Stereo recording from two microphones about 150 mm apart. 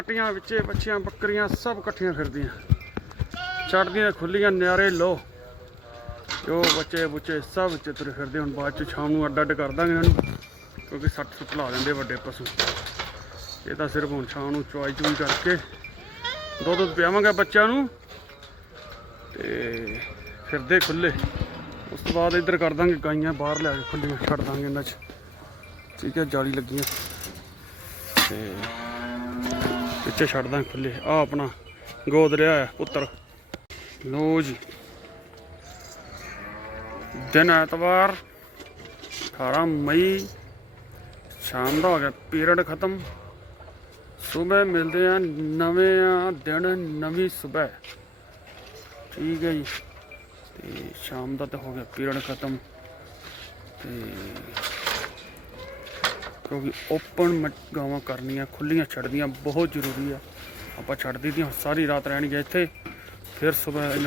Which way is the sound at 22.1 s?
10° left (ahead or behind).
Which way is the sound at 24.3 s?
25° left (ahead or behind).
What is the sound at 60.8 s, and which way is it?
Speech, 15° left (ahead or behind).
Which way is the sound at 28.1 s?
Centre (ahead or behind).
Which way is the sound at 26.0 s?
25° left (ahead or behind).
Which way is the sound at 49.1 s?
15° left (ahead or behind).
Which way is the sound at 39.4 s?
20° left (ahead or behind).